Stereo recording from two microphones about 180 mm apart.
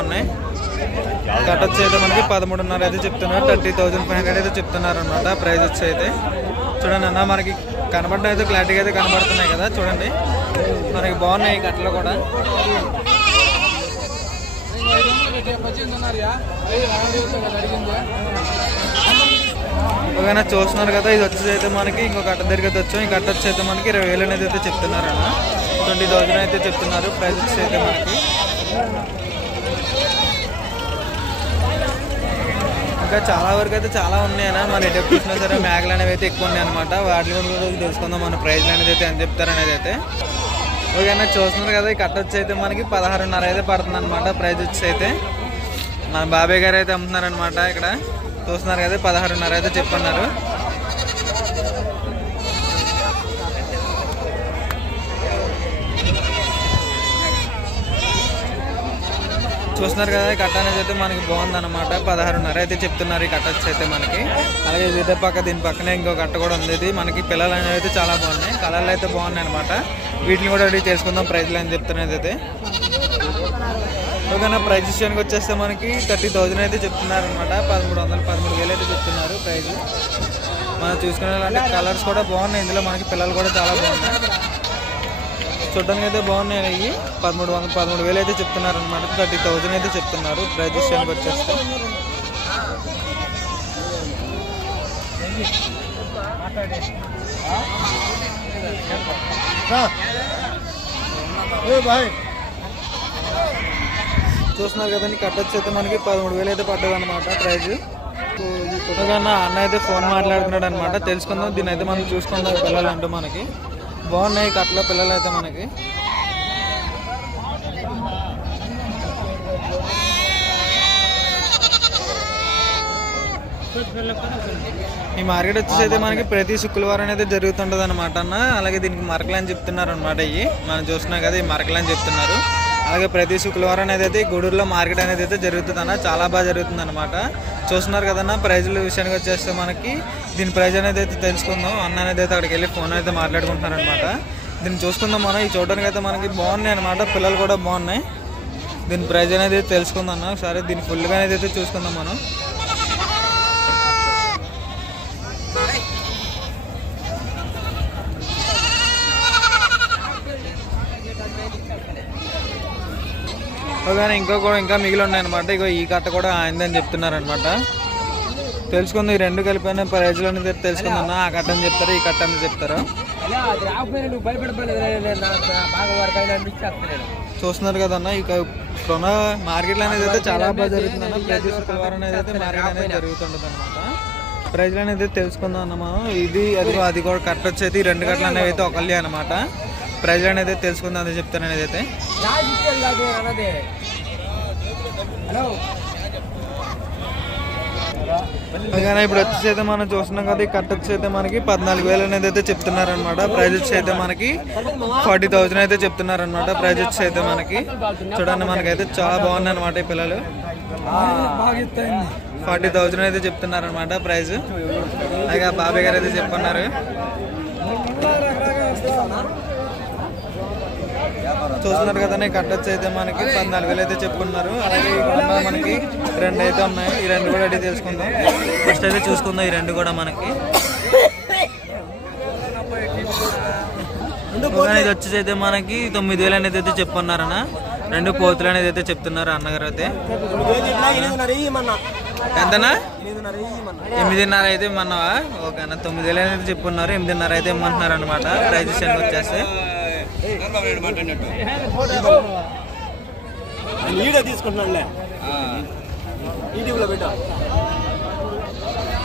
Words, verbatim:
ఉన్నాయి. కట్ వచ్చి అయితే మనకి పదమూడున్నర అయితే చెప్తున్నారు. థర్టీ థౌజండ్ ఫైవ్ హండ్రెడ్ అయితే చెప్తున్నారు అనమాట ప్రైస్ వచ్చి అయితే. చూడండి అన్న మనకి కనబడ్డ అయితే క్లారిటీగా అయితే కనబడుతున్నాయి కదా, చూడండి మనకి బాగున్నాయి కట్టలు కూడా. ఓకేనా చూస్తున్నారు కదా, ఇది వచ్చేసి అయితే మనకి ఇంకో కట్ట దగ్గరికి అయితే వచ్చాం. ఈ కట్ట వచ్చి అయితే మనకి ఇరవై వేలు అనేది అయితే చెప్తున్నారు అన్న. ట్వంటీ థౌజండ్ అయితే చెప్తున్నారు ప్రైస్ వచ్చి అయితే మనకి. ఇంకా చాలా వరకు అయితే చాలా ఉన్నాయన్నా, మన ఎటు చూసినా సరే మేకలు అనేవి అయితే ఎక్కువ ఉన్నాయి అనమాట. వాటి గురించి తెలుసుకుందాం మన ప్రైజ్లు అనేది అయితే అని చెప్తారు అనేది అయితే. ఓకేనా చూస్తున్నారు కదా, ఈ కట్ట వచ్చి అయితే మనకి పదహారున్నర అయితే పడుతుంది అనమాట ప్రైజ్ వచ్చి అయితే. మన బాబాయ్ గారు అయితే అమ్ముతున్నారనమాట. ఇక్కడ చూస్తున్నారు కదా పదహారున్నర అయితే చెప్పున్నారు. చూస్తున్నారు కదా, ఈ కట్ట అనేది అయితే మనకి బాగుందన్నమాట. పదహారున్నర అయితే చెప్తున్నారు ఈ కట్ట వచ్చి అయితే మనకి. అలాగే ఇదే పక్క దీని పక్కనే ఇంకో కట్ట కూడా ఉంది. ఇది మనకి పిల్లలు అనేవి అయితే చాలా బాగున్నాయి, కలర్లు అయితే బాగున్నాయి అనమాట. వీటిని కూడా రెడీ చేసుకుందాం ప్రైజ్లు అని చెప్తున్నది అయితే. ఓకేనా ప్రైజ్ విషయానికి వచ్చేస్తే మనకి థర్టీ థౌజండ్ అయితే చెప్తున్నారు అనమాట. పదమూడు వందలు పదమూడు వేలు అయితే చెప్తున్నారు ప్రైజ్. మనం చూసుకునే కలర్స్ కూడా బాగున్నాయి ఇందులో, మనకి పిల్లలు కూడా చాలా బాగున్నాయి, చూడడానికి అయితే బాగున్నాయి. అవి పదమూడు వందలు పదమూడు వేలు అయితే చెప్తున్నారు అనమాట. థర్టీ థౌజండ్ అయితే చెప్తున్నారు ప్రైజ్ విషయానికి వచ్చేస్తే. చూస్తున్నారు కదండి, కట్ట వచ్చి అయితే మనకి పదమూడు వేలు అయితే పడ్డది అనమాట ప్రైజ్. ఓకేనా అన్న అయితే ఫోన్ మాట్లాడుతున్నాడు అనమాట, తెలుసుకుందాం దీని అయితే మనం చూసుకుందాం. పిల్లలు అంటే మనకి బాగున్నాయి కట్టలో పిల్లలు అయితే మనకి. ఈ మార్కెట్ వచ్చేసి అయితే మనకి ప్రతి శుక్రవారం అయితే జరుగుతుంటుంది అనమాట అన్న. అలాగే దీనికి మరకలు అని చెప్తున్నారు అనమాట. ఇవి మనం చూస్తున్నాం కదా, ఈ మరకలు అని చెప్తున్నారు. అలాగే ప్రతి శుక్రవారం అనేది అయితే గూడూరులో మార్కెట్ అనేది అయితే జరుగుతుంది అన్న, చాలా బాగా జరుగుతుంది అనమాట. చూస్తున్నారు కదన్నా ప్రైజుల విషయానికి వచ్చేస్తే మనకి దీని ప్రైజ్ అనేది అయితే తెలుసుకుందాం. అన్న అనేది అయితే అక్కడికి వెళ్ళి ఫోన్ అయితే మాట్లాడుకుంటున్నారు అనమాట. దీన్ని చూసుకుందాం మనం. ఈ చూడడానికి అయితే మనకి బాగున్నాయి అనమాట, పిల్లలు కూడా బాగున్నాయి. దీని ప్రైజ్ అనేది అయితే తెలుసుకుందాం అన్న ఒకసారి. దీన్ని ఫుల్గా అనేది అయితే చూసుకుందాం మనం. ఓకేనా ఇంకో కూడా ఇంకా మిగిలి ఉన్నాయన్నమాట. ఇగో ఈ కట్ట కూడా అయిందని చెప్తున్నారనమాట. తెలుసుకుందాం ఈ రెండు కలిపిన ప్రైజ్లు అనేది తెలుసుకుందాం. ఆ కట్ట అని చెప్తారు, ఈ కట్ట అని చెప్తారు. చూస్తున్నారు కదన్న, ఇక కొన మార్కెట్లో అనేది అయితే చాలా బాగా జరుగుతుంది అన్న. ప్రతి శుక్రవారం అనేది అయితే మార్కెట్ అనేది జరుగుతుంటుంది అనమాట. ప్రైజ్లు అనేది తెలుసుకుందాం అన్న మనం. ఇది అది అది కూడా కట్ట వచ్చేది, ఈ రెండు కట్టలు అనేవి అయితే ఒకళ్ళే అనమాట. ప్రైజ్ అనేది తెలుసుకుందాం అని చెప్తాను అనేది అయితే. ఓకేనా ఇప్పుడు వచ్చేసి అయితే మనం చూస్తున్నాం కదా, ఈ కట్ట వచ్చి అయితే మనకి పద్నాలుగు వేలు అనేది అయితే చెప్తున్నారు అనమాట. ప్రైజ్ వచ్చి అయితే మనకి ఫార్టీ థౌజండ్ అయితే చెప్తున్నారు అనమాట. ప్రైజ్ వచ్చి అయితే మనకి చూడండి మనకైతే చాలా బాగుంది అనమాట. ఈ పిల్లలు ఫార్టీ థౌజండ్ అయితే చెప్తున్నారు అనమాట ప్రైజ్. అలాగే బాబాయ్ గారు అయితే చెప్పున్నారు. చూస్తున్నారు కదా, కట్ట వచ్చి అయితే మనకి పద్నాలుగు వేలు అయితే చెప్పుకున్నారు. అలాగే మనకి రెండు అయితే ఉన్నాయి, ఈ రెండు కూడా రెడీ చేసుకుందాం. ఫస్ట్ అయితే చూసుకుందాం ఈ రెండు కూడా మనకి. ఇది వచ్చేసి అయితే మనకి తొమ్మిది వేలు అనేది అయితే చెప్పుకున్నారన్న. రెండు పోతులు అనేది అయితే చెప్తున్నారు అన్నగారు అయితే. ఎంతనా? ఎనిమిదిన్నర అయితే ఇమ్మన్నావా? ఓకే అన్న, తొమ్మిది వేలు అనేది చెప్పుకున్నారు, ఎనిమిదిన్నర అయితే ఇమ్మంటున్నారు అనమాట. ప్రైజ్ వచ్చేస్తే తీసుకుంటున్నాడులే.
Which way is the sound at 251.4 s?
15° right (ahead or behind).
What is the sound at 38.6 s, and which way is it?
Speech, 50° left (ahead or behind).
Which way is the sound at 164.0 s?
5° left (ahead or behind).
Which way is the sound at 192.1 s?
35° left (ahead or behind).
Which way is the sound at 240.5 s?
25° left (ahead or behind).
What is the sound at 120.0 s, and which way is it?
Sheep, 70° left (ahead or behind).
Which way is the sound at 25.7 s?
45° left (ahead or behind).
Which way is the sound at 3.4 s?
Centre (ahead or behind).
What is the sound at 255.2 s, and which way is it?
Speech, 50° left (ahead or behind).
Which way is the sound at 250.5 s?
55° left (ahead or behind).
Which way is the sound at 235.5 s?
Centre (ahead or behind).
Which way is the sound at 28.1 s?
40° left (ahead or behind).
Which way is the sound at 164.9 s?
Centre (ahead or behind).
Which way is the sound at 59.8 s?
Centre (ahead or behind).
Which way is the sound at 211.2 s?
60° left (ahead or behind).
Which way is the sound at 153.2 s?
15° left (ahead or behind).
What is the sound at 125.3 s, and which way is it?
Speech, centre (ahead or behind).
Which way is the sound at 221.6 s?
Centre (ahead or behind).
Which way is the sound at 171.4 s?
45° left (ahead or behind).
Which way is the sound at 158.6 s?
50° left (ahead or behind).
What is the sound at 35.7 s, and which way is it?
Speech, centre (ahead or behind).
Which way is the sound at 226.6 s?
Centre (ahead or behind).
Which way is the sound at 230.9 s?
20° left (ahead or behind).